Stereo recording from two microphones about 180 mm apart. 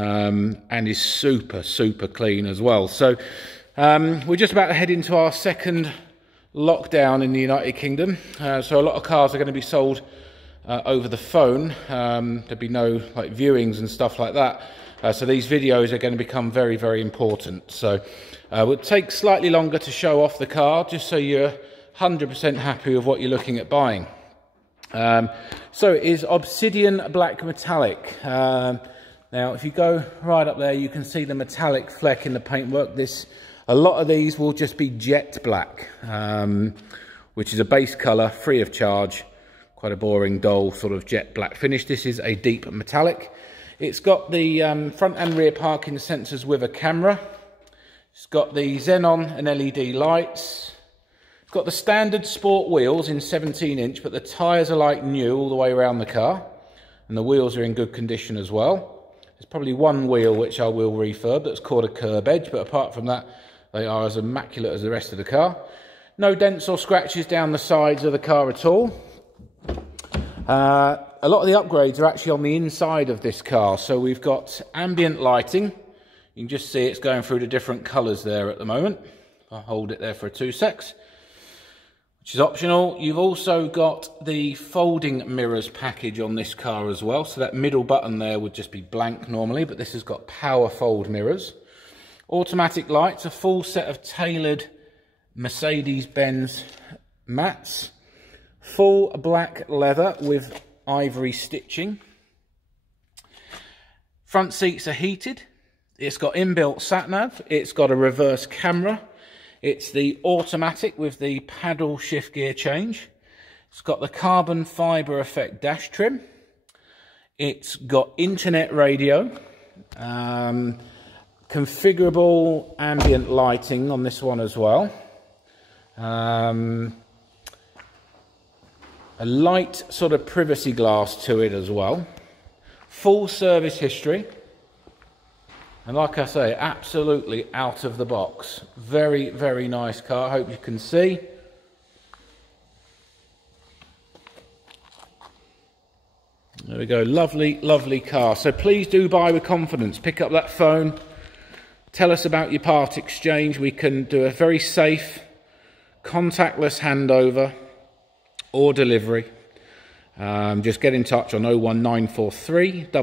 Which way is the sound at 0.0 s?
5° right (ahead or behind).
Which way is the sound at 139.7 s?
Centre (ahead or behind).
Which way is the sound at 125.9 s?
10° left (ahead or behind).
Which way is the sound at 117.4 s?
5° right (ahead or behind).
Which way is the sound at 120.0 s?
15° left (ahead or behind).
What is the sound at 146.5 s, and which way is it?
Speech, centre (ahead or behind).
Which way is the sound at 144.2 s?
5° right (ahead or behind).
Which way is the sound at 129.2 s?
Centre (ahead or behind).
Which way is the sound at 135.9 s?
5° left (ahead or behind).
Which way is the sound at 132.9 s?
Centre (ahead or behind).